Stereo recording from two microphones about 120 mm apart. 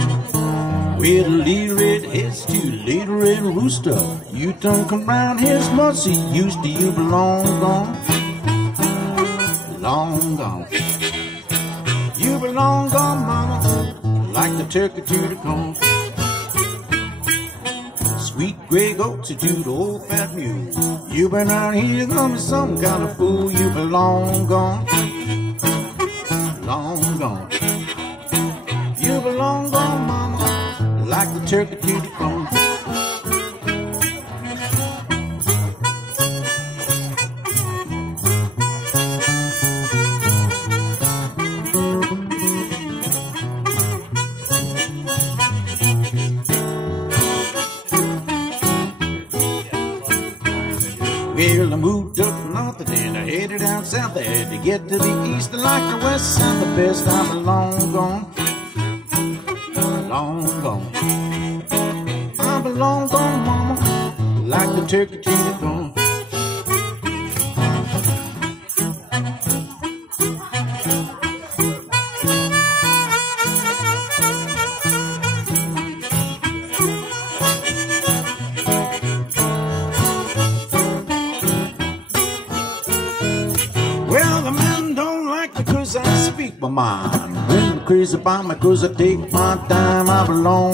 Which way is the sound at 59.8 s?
45° left (ahead or behind).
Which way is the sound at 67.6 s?
40° left (ahead or behind).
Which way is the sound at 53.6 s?
40° left (ahead or behind).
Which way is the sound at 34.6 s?
45° left (ahead or behind).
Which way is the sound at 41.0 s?
40° left (ahead or behind).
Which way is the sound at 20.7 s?
45° left (ahead or behind).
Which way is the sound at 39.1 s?
40° left (ahead or behind).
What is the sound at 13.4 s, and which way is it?
Music, 40° left (ahead or behind).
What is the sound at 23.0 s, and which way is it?
Music, 40° left (ahead or behind).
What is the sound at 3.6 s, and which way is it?
Speech, 40° left (ahead or behind).